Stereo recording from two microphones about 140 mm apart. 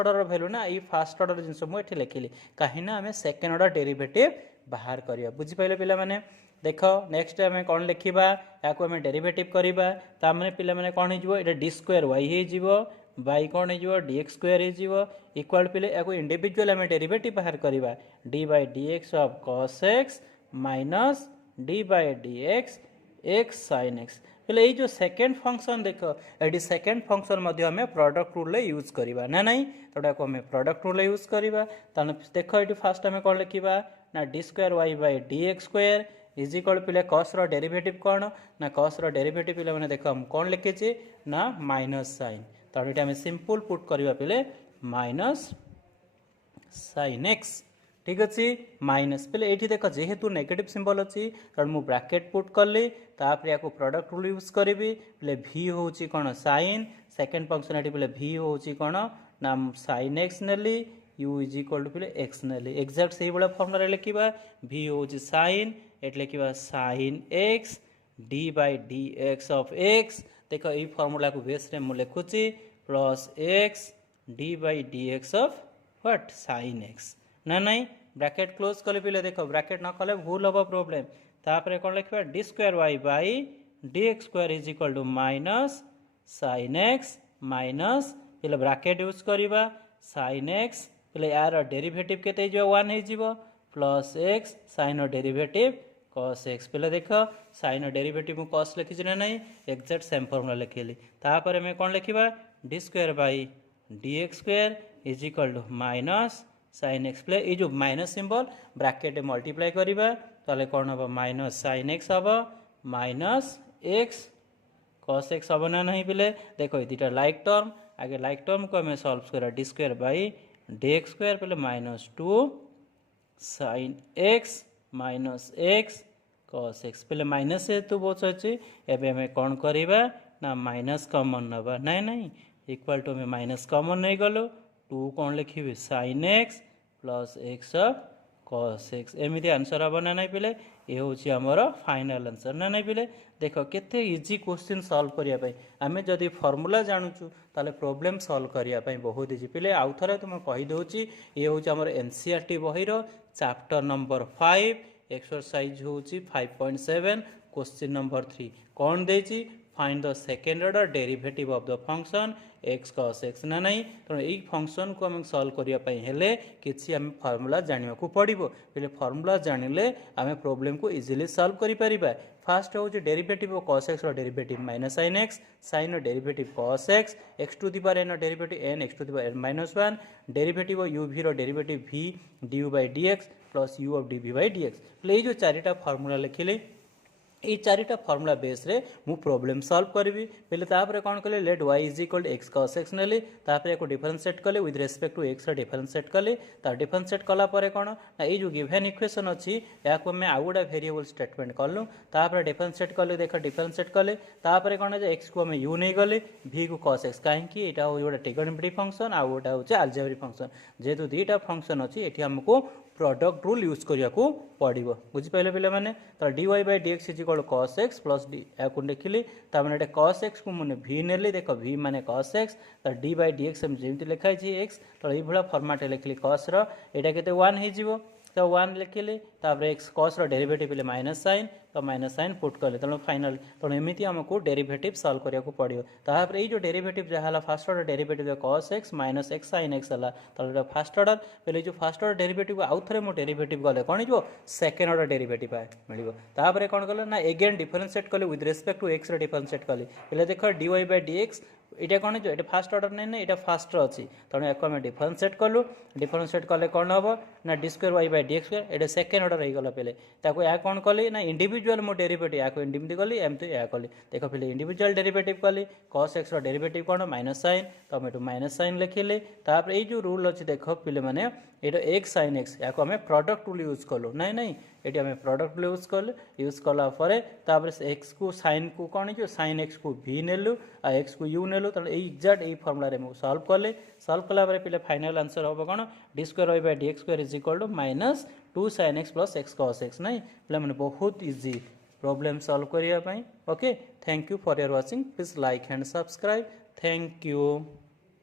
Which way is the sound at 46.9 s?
35° left (ahead or behind).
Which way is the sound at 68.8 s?
55° left (ahead or behind).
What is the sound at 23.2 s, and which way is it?
A woman's voice, 35° left (ahead or behind).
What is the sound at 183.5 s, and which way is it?
Speech, 25° left (ahead or behind).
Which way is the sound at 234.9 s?
30° left (ahead or behind).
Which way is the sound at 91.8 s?
40° left (ahead or behind).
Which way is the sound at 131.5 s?
50° left (ahead or behind).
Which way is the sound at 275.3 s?
25° left (ahead or behind).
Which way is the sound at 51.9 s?
35° left (ahead or behind).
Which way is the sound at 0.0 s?
30° left (ahead or behind).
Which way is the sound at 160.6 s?
35° left (ahead or behind).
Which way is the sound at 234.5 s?
40° left (ahead or behind).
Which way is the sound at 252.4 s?
30° left (ahead or behind).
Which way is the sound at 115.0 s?
40° left (ahead or behind).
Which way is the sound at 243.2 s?
40° left (ahead or behind).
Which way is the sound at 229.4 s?
35° left (ahead or behind).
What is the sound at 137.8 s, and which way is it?
A man's voice, 40° left (ahead or behind).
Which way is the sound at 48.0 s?
20° left (ahead or behind).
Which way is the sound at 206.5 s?
25° left (ahead or behind).